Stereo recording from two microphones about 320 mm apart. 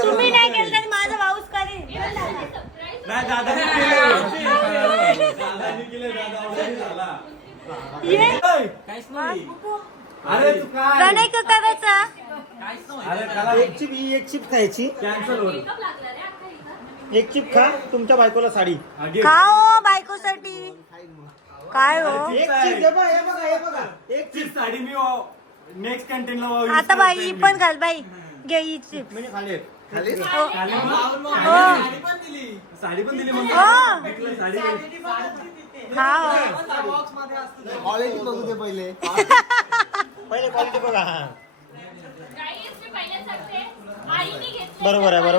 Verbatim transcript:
तुम्ही नाही केलं तर माझा भाऊच करेल. नाही दादाने केलं, दादाने केलं, दादा ऑलरेडी झाला. काहीच नाही. अरे तू काय प्रणय का करायचा? काहीच नाही. अरे त्याला एक चिप ही एक चिप खायची. कॅन्सल होईल. एक चिप खा, तुमच्या बायकोला साडी खा हो बायकोसाठी. काय हो एक चिप दे बा. हे बघा हे बघा एक चिप साडी मी नेक्स्ट कंटेंटला वापरू. आता बाई ही पण घाल बाई. घे ही चिप. म्हणजे खाली खाली खाली साडी पण दिली. साडी पण दिली मग हो साडी खा हो. बॉक्स मध्ये असते. क्वालिटी बघू दे पहिले. पहिले क्वालिटी बघा. हा बरोबर आहे बरोबर.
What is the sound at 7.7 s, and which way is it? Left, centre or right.
A woman's voice, centre.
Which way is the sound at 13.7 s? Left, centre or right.
Right.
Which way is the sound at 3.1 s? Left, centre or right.
Centre.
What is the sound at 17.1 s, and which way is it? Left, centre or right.
A woman's voice, right.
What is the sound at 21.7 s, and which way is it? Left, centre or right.
Speech, centre.